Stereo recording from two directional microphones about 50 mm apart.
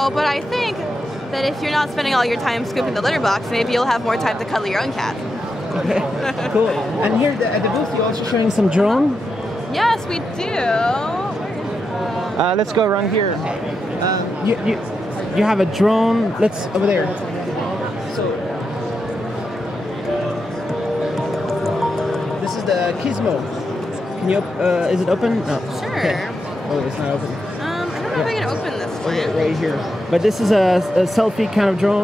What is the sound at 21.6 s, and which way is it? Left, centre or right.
Music, centre.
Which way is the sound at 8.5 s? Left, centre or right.
Centre.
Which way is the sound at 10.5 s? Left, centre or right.
Centre.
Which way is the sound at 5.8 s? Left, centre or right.
Centre.